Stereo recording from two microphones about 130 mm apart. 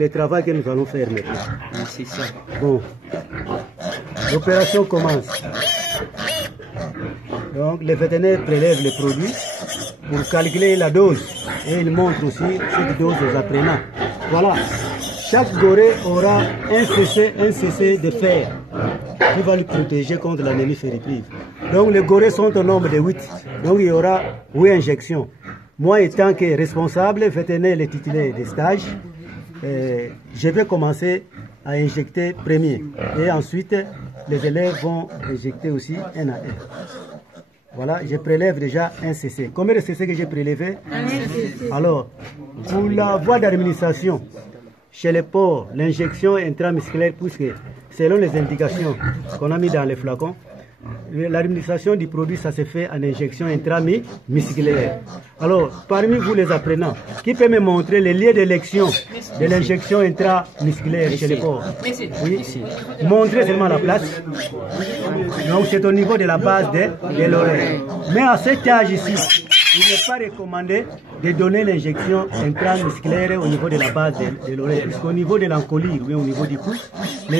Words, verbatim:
Le travail que nous allons faire maintenant. Ah, c'est ça. Bon. L'opération commence. Donc, le vétérinaire prélève les produits pour calculer la dose. Et il montre aussi cette dose aux apprenants. Voilà. Chaque gorée aura un cc, un cc de fer qui va le protéger contre l'anémie ferriprive. Donc, les gorées sont au nombre de huit. Donc, il y aura huit injections. Moi, étant que responsable, vétérinaire et titulaire des stages, euh, je vais commencer à injecter premier. Et ensuite, les élèves vont injecter aussi un à un. Voilà, je prélève déjà un cc. Combien de cc que j'ai prélevé? Un cc. Alors, pour la voie d'administration, chez les porcs, l'injection intramusculaire, puisque selon les indications qu'on a mis dans les flacons, l'administration du produit, ça se fait en injection intramusculaire. Alors, parmi vous les apprenants, qui peut me montrer les lieux d'élection de l'injection intramusculaire chez les porcs? Oui, ici. Montrez seulement la place. Donc, c'est au niveau de la base de, de l'oreille. Mais à cet âge ici, il n'est pas recommandé de donner l'injection intramusculaire au niveau de la base de, de l'oreille, puisqu'au niveau de l'encolure, ou au niveau du cou,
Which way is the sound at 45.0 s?
5° left (ahead or behind).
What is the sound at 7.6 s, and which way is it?
Speech, 30° left (ahead or behind).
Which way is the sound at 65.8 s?
15° right (ahead or behind).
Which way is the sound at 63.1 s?
5° left (ahead or behind).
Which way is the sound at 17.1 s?
40° left (ahead or behind).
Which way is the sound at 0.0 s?
25° right (ahead or behind).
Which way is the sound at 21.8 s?
30° left (ahead or behind).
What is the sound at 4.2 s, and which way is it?
Speech, 15° left (ahead or behind).